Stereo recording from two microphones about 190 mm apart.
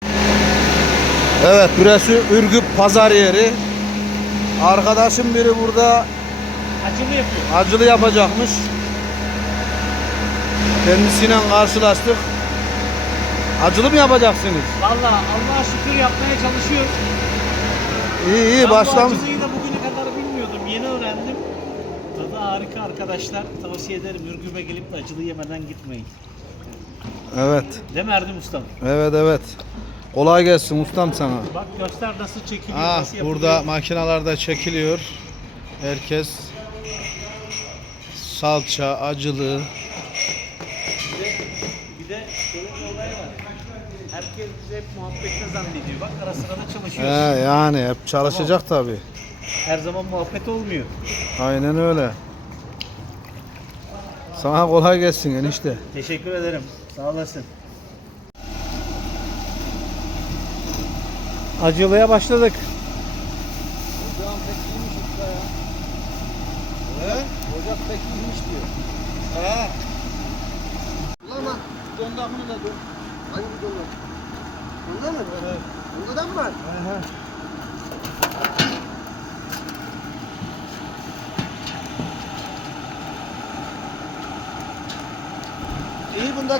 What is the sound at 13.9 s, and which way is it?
Speech, 5° right (ahead or behind).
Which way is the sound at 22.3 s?
25° right (ahead or behind).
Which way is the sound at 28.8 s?
5° right (ahead or behind).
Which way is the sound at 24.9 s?
25° right (ahead or behind).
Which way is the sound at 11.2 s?
Centre (ahead or behind).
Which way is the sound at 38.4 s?
Centre (ahead or behind).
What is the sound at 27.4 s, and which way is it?
Speech, 5° right (ahead or behind).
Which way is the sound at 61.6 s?
15° right (ahead or behind).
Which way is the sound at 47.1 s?
Centre (ahead or behind).